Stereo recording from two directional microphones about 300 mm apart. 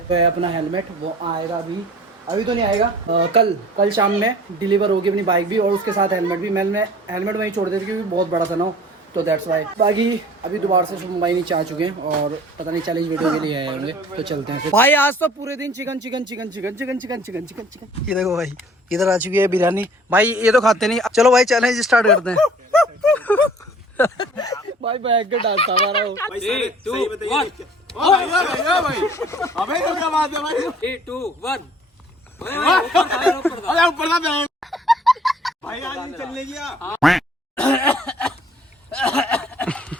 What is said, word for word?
तो है अपना हेलमेट, वो आएगा अभी अभी तो नहीं आएगा, आ, कल कल शाम में डिलीवर होगी अपनी बाइक भी और उसके साथ हेलमेट भी। मैं हेलमेट वहीं छोड़ देती क्योंकि बहुत बड़ा था ना, तो दैट्स वाई। बाकी अभी दोबारा से शुभम भाई नीचे आ चुके हैं और पता नहीं चैलेंज वीडियो के लिए आए होंगे, तो चलते हैं भाई। आज तो पूरे दिन chicken chicken chicken chicken chicken chicken chicken chicken chicken ये देखो भाई, इधर आ चुकी है बिरयानी भाई, ये तो खाते नहीं। चलो भाई चैलेंज स्टार्ट करते हैं। भाई बैग के डालता हमारा वो थ्री टू वन। ओ भाई भाई अबे तो क्या बात है भाई, थ्री टू वन। अरे ऊपर ना भाई, आज नहीं चलने गया।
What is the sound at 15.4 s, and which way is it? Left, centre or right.
A woman's voice, centre.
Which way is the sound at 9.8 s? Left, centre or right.
Centre.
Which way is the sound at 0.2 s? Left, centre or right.
Centre.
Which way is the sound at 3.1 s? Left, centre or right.
Centre.